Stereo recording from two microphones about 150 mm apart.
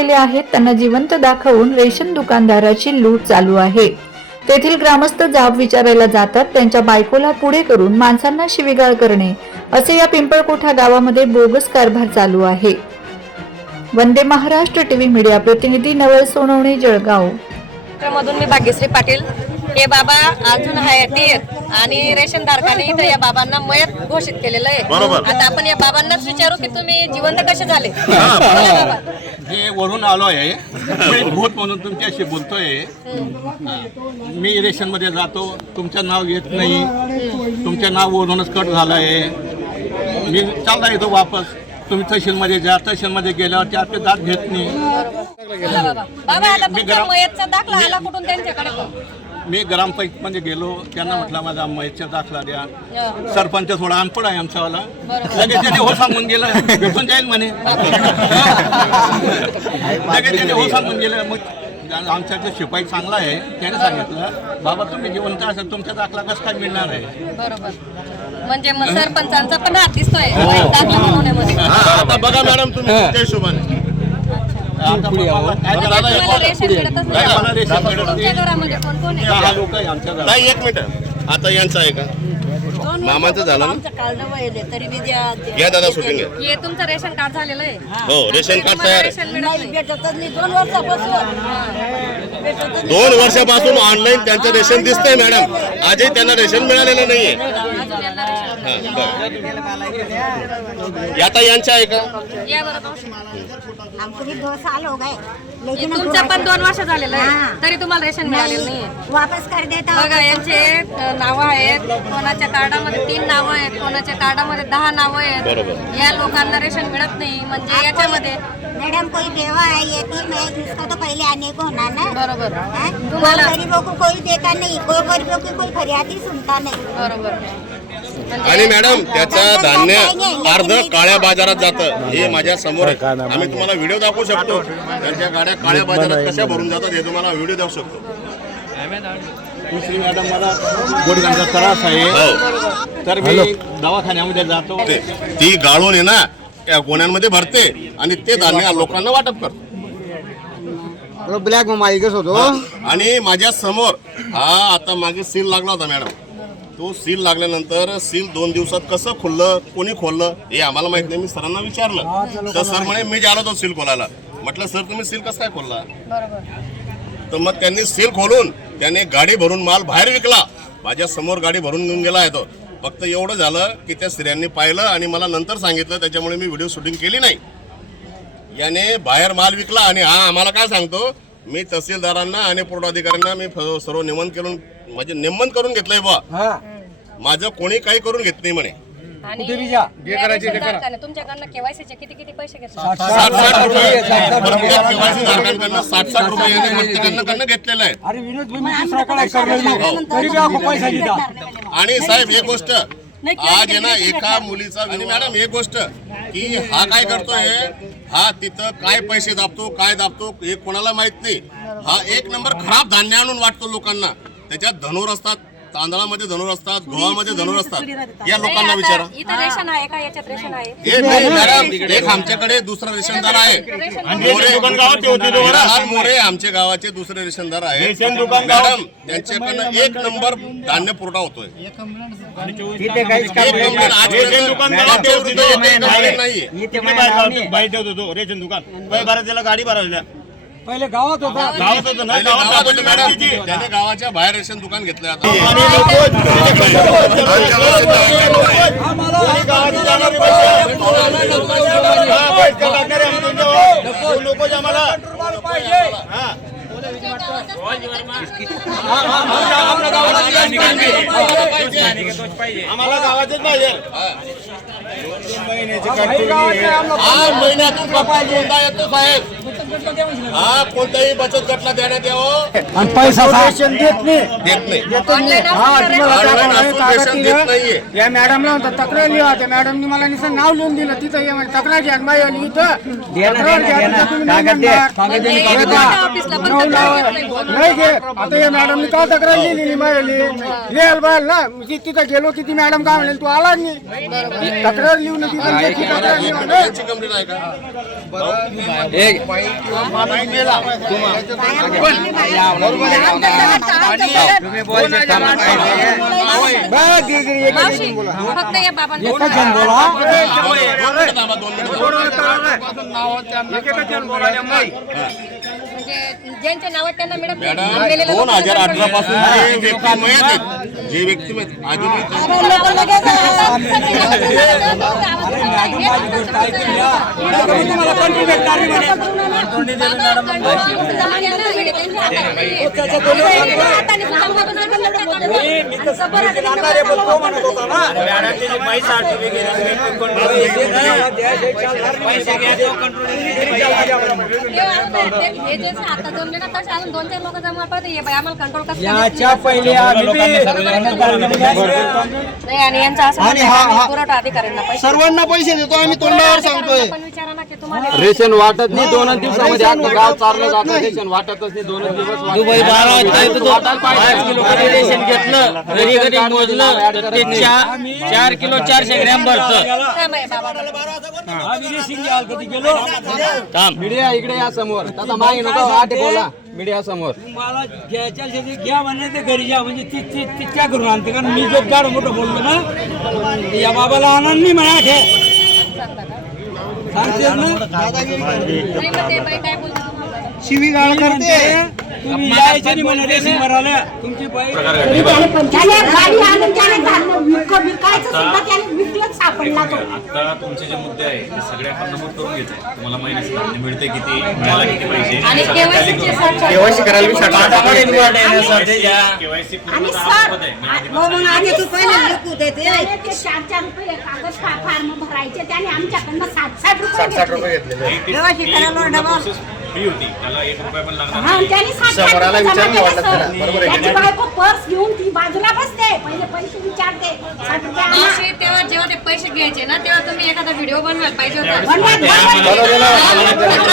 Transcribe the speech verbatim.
आहेत त्यांना जिवंत दाखवून रेशन दुकानदाराची लूट चालू आहे। तेथील ग्रामस्थ जाब विचारायला जातात, त्यांच्या बायकोला पुढे करून माणसांना शिवीगाळ करणे असे या पिंपळकोठा गावामध्ये बोगस कारभार चालू आहे। वंदे महाराष्ट्र टीव्ही मीडिया प्रतिनिधी नवल सोनवणे, जळगाव। मधून मी भाग्यश्री पाटील। हे बाबा अजून हयाती आहेत आणि रेशन धारकांनी इथं या बाबांना मयत घोषित केलेलं आहे। आता आपण या बाबांनाच विचारू की तुम्ही जिवंत कसे झाले। मी वरून आलो आहे, भूत म्हणून तुमच्याशी बोलतोय। मी रेशन मध्ये जातो, तुमचं नाव येत नाही, तुमचं नाव वरूनच कट झालं आहे। मी चालला येतो वापस, तुम्ही तहसील मध्ये जा, तहसील मध्ये गेल्यावर ते आपले दात घेत नाही। मी ग्रामपंचायत मध्ये गेलो, त्यांना म्हटलं माझा मयतचा दाखला द्या। सरपंच थोडा अनपड आहे आमच्यावाला, लगेच त्याने हो सांगून गेलं, भेटून जाईल म्हणे। लगेच त्याने हो सांगून गेलं। मग आमचा जो शिपाई चांगला आहे त्याने सांगितलं, बाबा तुम्ही जिवंत असेल तुमचा दाखला कसं काय मिळणार आहे। बरोबर, म्हणजे सरपंचांचा पण हात दिसतोय दाखला बनवण्यामध्ये। आता बघा मॅडम तुम्ही त्या हिशोबाने नाही, एक मिनिट आता यांचं आहे का मामाचं झालं ना, तरी घ्या दादा शूटिंग आहे। तुमचं रेशन कार्ड झालेलं आहे? हो, रेशन कार्ड तयार आहे। दोन वर्षापासून दोन वर्षापासून ऑनलाईन त्यांचं रेशन दिसतंय मॅडम, आजही त्यांना रेशन मिळालेलं नाहीये। आता यांचं आहे का? तुमचं पण दोन वर्ष झालेलं आहे तरी तुम्हाला रेशन मिळालेलं नाही, वापस कर देता। बघा यांचे नाव आहेत, कोणाच्या कार्डामध्ये तीन नाव आहेत, कोणाच्या कार्डामध्ये दहा नाव आहेत। या लोकांना रेशन मिळत नाही, म्हणजे याच्यामध्ये मैडम कोई देवा है यतीम है जिसका तो पहले आने को होना ना। बरोबर, तुम्हाला गरीबों को कोई देता नहीं, कोई गरीबों की कोई फरियाद ही सुनता नहीं। बरोबर, आणि मॅडम त्याचं धान्य अर्ध काळ्या बाजारात जातं, हे माझ्या समोर आहे। आम्ही तुम्हाला व्हिडिओ दाखवू शकतो, त्यांच्या गाड्या काळ्या बाजारात कशा भरून जातात हे तुम्हाला व्हिडिओ दाखवू शकतो। दुसरी मॅडम मला गोडगांचा त्रास आहे तर मी दवाखान्यामध्ये जातो, ती गाळून आहे ना त्या गोण्यांमध्ये भरते आणि ते धान्य लोकांना वाटप करतो। ब्लॅक माईकच होतो आणि माझ्या समोर हा आता मागे सील लागला होता मॅडम, तो सील लागल्यानंतर सील दोन दिवसात कसं खुललं, कोणी खोललं हे आम्हाला माहित नाही। मी सरांना विचारलं तर सर म्हणे मी गेलो तो सील खोलायला। म्हटलं सर तुम्ही सील कसं काय खोलला? तर मग त्यांनी सील खोलून त्याने गाडी भरून माल बाहेर विकला, माझ्या समोर गाडी भरून घेऊन गेला आहे तो। फक्त एवढं झालं की त्या स्त्रियांनी पाहिलं आणि मला नंतर सांगितलं, त्याच्यामुळे मी व्हिडिओ शूटिंग केली नाही। याने बाहेर माल विकला आणि हा आम्हाला काय सांगतो, मी तहसीलदारांना आणि पुरवठाधिकाऱ्यांना मी सर्व निमंत्रण करून म्हणजे निमंत्रण करून घेतलंय बा, माझं कोणी काही करून घेत नाही म्हणे। तुमच्याकडनं केवायसीचे किती किती पैसे घेतले? साठ साठ रुपये केवायसी धारकांकडनं साठ साठ रुपये घेतलेलं आहे। आणि साहेब एक गोष्ट आज आहे ना, एका मुलीचा आणि मॅडम एक गोष्ट की हा काय करतोय, हा तिथं काय पैसे दाबतो काय दाबतो हे कोणाला माहित नाही। हा एक नंबर खराब धान्य आणून वाटतो लोकांना, त्याच्यात धनूर असतात, तांदळामध्ये धनूर असतात, गव्हामध्ये धनूर असतात। या लोकांना विचारा इथं रेशन आहे का, याच्यात रेशन आहे? हे नाही मॅडम, एक आमच्याकडे दुसरा रेशनदार आहे, मोरे आमच्या गावाचे दुसरे रेशनदार आहे मॅडम, त्यांच्याकडनं एक नंबर धान्य पुरवठा होतोय। इथे काहीच काम रेशन दुकान बाहेर ठेवत होतो रेशन दुकान बारा त्याला गाडी भरायला पहिले गावात होता गावात होतं ना गावात त्याने गावाच्या बाहेर रेशन दुकान घेतलं आता लोक आम्हाला आम्हाला गावातच पाहिजे महिन्यातून येतो साहेब हा कोणताही बचत गटला देण्यात यावं आणि पैसा रेशन देत नाही देत नाही या मॅडमला तक्रार लिहा त्या मॅडमनी मला निसं नाव लिहून दिलं तिथं तक्रार घ्या बाई आली इथं नाही घे आता या मॅडमनी का तक्रार लिहिली मायली लिहायला बाहेर ना तिथं गेलो की ती मॅडम काय म्हणेल तू आला नाही तक्रार लिहून ज्यांच्या नावात त्यांना मॅडम दोन हजार अठरा पासून जे व्यक्ती मयत आहेत जे व्यक्ती याच्या पहिले सर्वांना पैसे देतो आम्ही तोंडावर सांगतोय रेशन वाटत नाही दोन दिवसामध्ये आता गाव चाललं जातं रेशन वाटतच नाही दोन दिवस दुबई बारा वाजता रेशन घेतलं घरी घरी मोजलं ते चार किलो चारशे ग्रॅम भरतं मीडिया इकडे या समोर आता मागे नको आठ बोला मीडिया समोर मला घ्यायच्या घ्या म्हणायचं घरी जा म्हणजे ती ती तिच्या करून आणते कारण मी जो गाड मोठं बोललो ना या बाबाला आनंद नाही म्हणा ठे सांगते ना शिवी गाळ करते तुम्ही यायचे नाही म्हणा रेशन भरायला तुमची बाई आता तुमचे जे मुद्दे आहे ते सगळे आपण नमूद करून घेत आहे तुम्हाला महिन्याचं धान्य मिळते किती मिळाला किती पैसे केवायसी करायला मी केवायसी पूर्ण दाखवत आहे मग आधी तू पहिले लोक देते चार चार रुपये कागद फॉर्म भरायचे त्याने आमच्याकडनं साठ साठ रुपये घेतले केवायसी करायला डबल फ्री होती त्याला एक रुपया पण लागणार नाही समोराला विचारून वाटलं बरोबर आहे त्याची बायको पर्स घेऊन ती बाजूला बसते पहिले पैसे विचारते साठ रुपये आम्ही तेव्हा जेव्हा ते पैसे घ्यायचे ना तेव्हा तुम्ही एखादा व्हिडिओ बनवायला पाहिजे होता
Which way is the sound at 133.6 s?
90° left.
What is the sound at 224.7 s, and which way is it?
A man's voice, 45° left (ahead or behind).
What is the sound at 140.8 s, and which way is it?
A man's voice, 10° right (ahead or behind).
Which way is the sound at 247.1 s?
30° right (ahead or behind).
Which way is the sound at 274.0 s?
35° left (ahead or behind).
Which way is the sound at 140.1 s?
30° right (ahead or behind).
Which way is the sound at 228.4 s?
35° left (ahead or behind).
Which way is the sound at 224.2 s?
35° left (ahead or behind).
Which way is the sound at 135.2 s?
65° left (ahead or behind).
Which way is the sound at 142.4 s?
Centre (ahead or behind).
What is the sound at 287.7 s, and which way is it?
A man's voice, 35° left (ahead or behind).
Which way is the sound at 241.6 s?
40° left (ahead or behind).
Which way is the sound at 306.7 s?
50° right (ahead or behind).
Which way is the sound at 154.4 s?
45° left (ahead or behind).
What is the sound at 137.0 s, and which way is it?
A man's voice, 90° left.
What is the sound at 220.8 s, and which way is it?
A man's voice, 25° left (ahead or behind).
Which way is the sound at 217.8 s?
90° left.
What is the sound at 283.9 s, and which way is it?
A man's voice, 40° left (ahead or behind).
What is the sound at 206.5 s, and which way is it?
A man's voice, 40° left (ahead or behind).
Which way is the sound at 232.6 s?
60° left (ahead or behind).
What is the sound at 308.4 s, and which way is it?
Speech, 25° left (ahead or behind).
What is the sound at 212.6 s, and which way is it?
A man's voice, 35° left (ahead or behind).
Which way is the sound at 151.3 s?
35° right (ahead or behind).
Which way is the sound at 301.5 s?
55° left (ahead or behind).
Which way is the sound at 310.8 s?
15° left (ahead or behind).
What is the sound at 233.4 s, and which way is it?
A man's voice, 40° left (ahead or behind).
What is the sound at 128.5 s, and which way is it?
Speech, 90° left.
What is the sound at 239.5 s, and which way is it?
A man's voice, 40° left (ahead or behind).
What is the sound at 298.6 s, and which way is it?
Speech, 90° left.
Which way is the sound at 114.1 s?
Centre (ahead or behind).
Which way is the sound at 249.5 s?
55° left (ahead or behind).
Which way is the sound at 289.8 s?
20° left (ahead or behind).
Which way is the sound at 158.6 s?
45° left (ahead or behind).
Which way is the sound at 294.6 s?
25° left (ahead or behind).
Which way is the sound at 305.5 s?
90° left.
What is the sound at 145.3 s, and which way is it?
A man's voice, 30° left (ahead or behind).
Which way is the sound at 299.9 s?
35° left (ahead or behind).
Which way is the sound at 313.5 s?
10° left (ahead or behind).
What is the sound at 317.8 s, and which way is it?
A man's voice, 35° left (ahead or behind).